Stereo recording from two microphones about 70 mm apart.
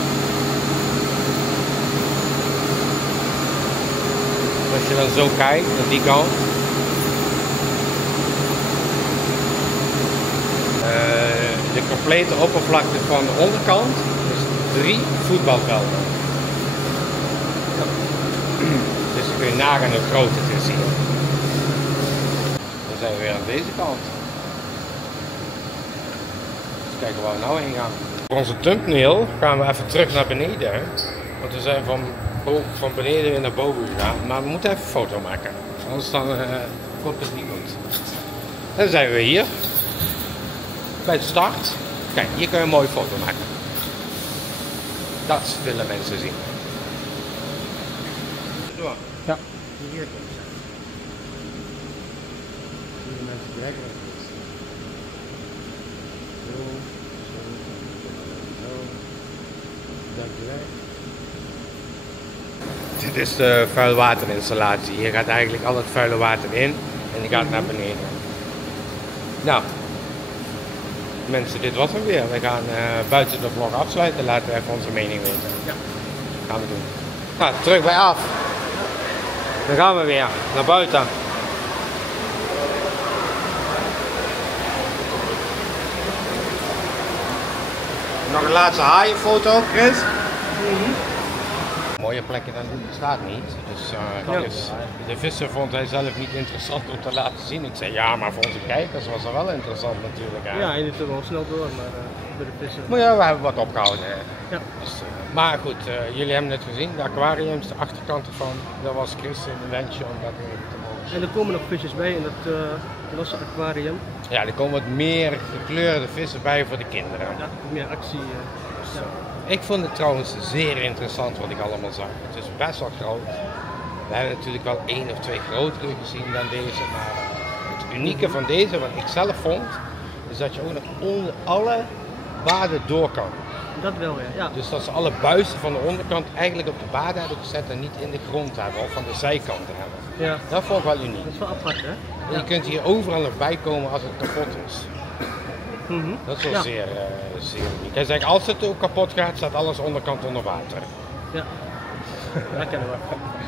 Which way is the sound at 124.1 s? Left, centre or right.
Centre.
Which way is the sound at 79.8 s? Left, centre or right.
Centre.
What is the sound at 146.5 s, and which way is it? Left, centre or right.
Speech, centre.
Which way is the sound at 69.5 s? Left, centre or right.
Centre.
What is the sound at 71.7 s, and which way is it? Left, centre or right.
Speech, centre.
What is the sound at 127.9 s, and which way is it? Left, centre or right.
Speech, centre.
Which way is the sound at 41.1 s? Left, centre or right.
Centre.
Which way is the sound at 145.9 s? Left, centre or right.
Centre.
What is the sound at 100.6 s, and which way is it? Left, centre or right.
Speech, right.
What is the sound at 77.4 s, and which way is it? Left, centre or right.
Speech, centre.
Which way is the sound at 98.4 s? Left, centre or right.
Centre.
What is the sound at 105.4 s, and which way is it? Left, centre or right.
Speech, centre.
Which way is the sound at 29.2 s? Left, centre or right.
Left.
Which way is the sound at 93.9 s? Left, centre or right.
Centre.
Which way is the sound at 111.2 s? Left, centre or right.
Centre.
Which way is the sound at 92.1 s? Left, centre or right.
Centre.